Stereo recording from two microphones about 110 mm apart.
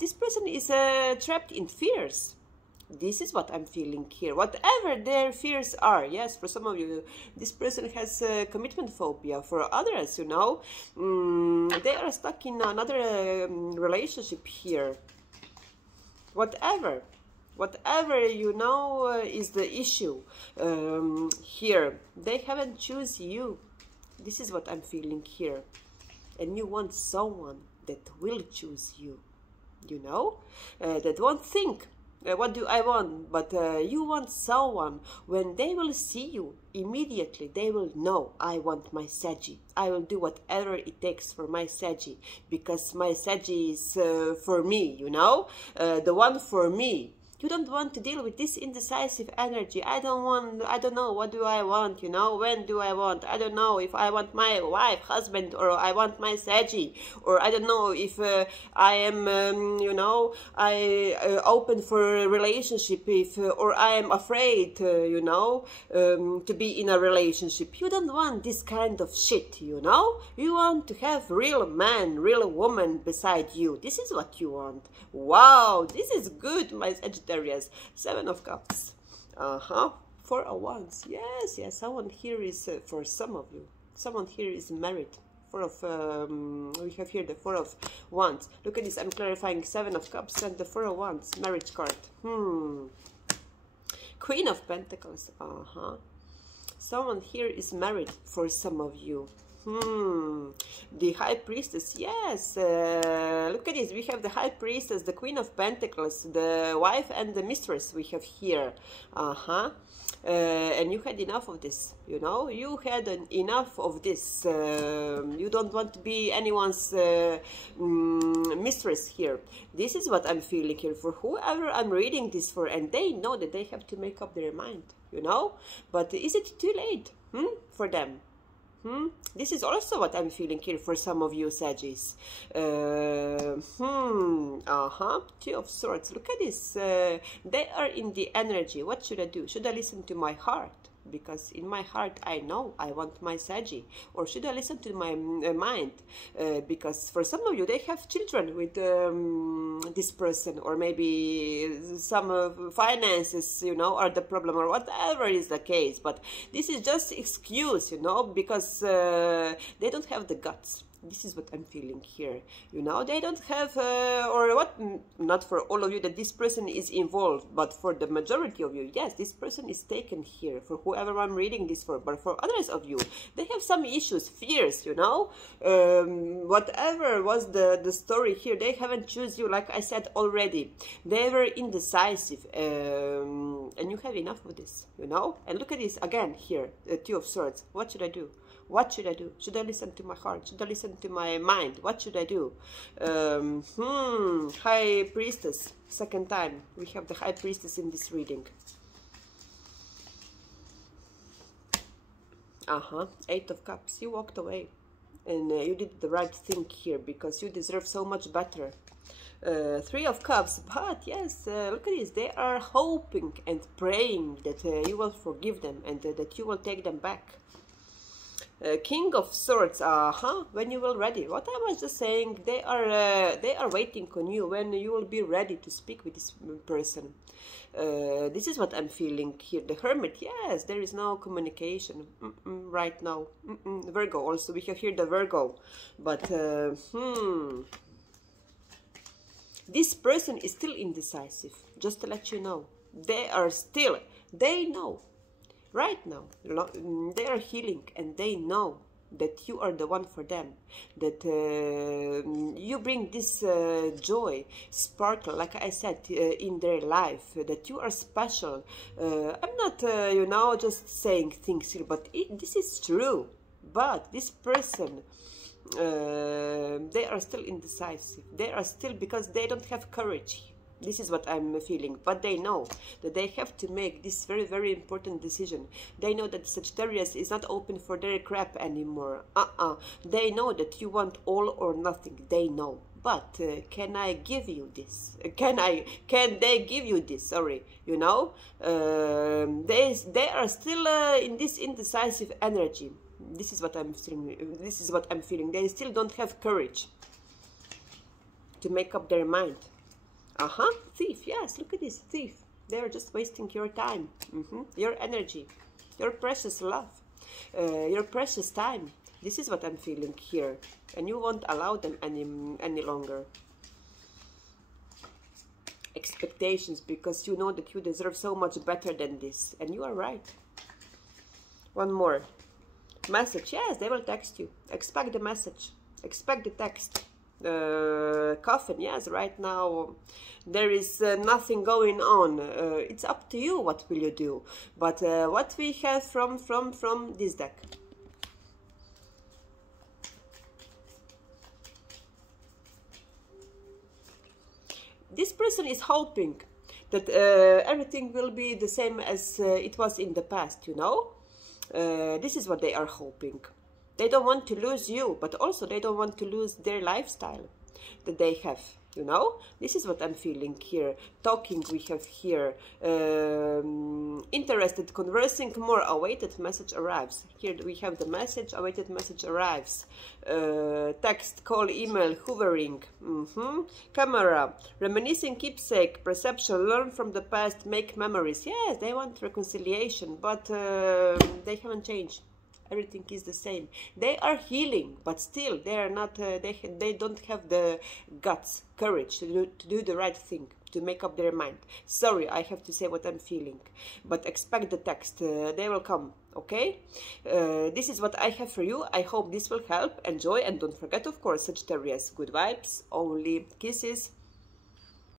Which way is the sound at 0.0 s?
15° left (ahead or behind).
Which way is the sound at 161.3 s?
20° left (ahead or behind).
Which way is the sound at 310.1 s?
15° left (ahead or behind).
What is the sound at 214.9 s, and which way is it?
Speech, 15° left (ahead or behind).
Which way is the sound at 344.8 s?
15° left (ahead or behind).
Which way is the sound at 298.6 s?
15° left (ahead or behind).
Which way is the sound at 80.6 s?
30° left (ahead or behind).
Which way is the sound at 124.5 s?
20° left (ahead or behind).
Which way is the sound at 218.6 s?
15° left (ahead or behind).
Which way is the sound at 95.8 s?
15° left (ahead or behind).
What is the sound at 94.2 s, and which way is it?
Speech, 15° left (ahead or behind).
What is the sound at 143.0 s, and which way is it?
Speech, 15° left (ahead or behind).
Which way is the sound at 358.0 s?
15° left (ahead or behind).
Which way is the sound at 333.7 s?
15° left (ahead or behind).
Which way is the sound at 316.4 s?
20° left (ahead or behind).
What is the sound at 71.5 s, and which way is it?
Speech, 15° left (ahead or behind).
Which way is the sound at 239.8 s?
15° left (ahead or behind).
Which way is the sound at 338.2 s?
10° right (ahead or behind).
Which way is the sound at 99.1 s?
65° right (ahead or behind).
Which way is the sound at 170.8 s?
15° left (ahead or behind).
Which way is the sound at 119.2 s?
15° left (ahead or behind).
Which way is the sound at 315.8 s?
15° left (ahead or behind).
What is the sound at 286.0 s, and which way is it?
Speech, 15° left (ahead or behind).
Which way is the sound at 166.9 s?
15° left (ahead or behind).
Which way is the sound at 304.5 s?
15° left (ahead or behind).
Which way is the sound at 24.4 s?
15° left (ahead or behind).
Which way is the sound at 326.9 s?
25° right (ahead or behind).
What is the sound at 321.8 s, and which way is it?
A woman's voice, 15° left (ahead or behind).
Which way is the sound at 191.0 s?
15° left (ahead or behind).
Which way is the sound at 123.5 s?
15° left (ahead or behind).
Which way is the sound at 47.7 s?
15° left (ahead or behind).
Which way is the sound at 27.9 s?
15° left (ahead or behind).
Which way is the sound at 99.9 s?
20° left (ahead or behind).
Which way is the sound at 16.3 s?
15° left (ahead or behind).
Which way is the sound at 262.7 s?
15° left (ahead or behind).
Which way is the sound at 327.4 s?
15° left (ahead or behind).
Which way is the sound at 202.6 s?
15° left (ahead or behind).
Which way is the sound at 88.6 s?
20° left (ahead or behind).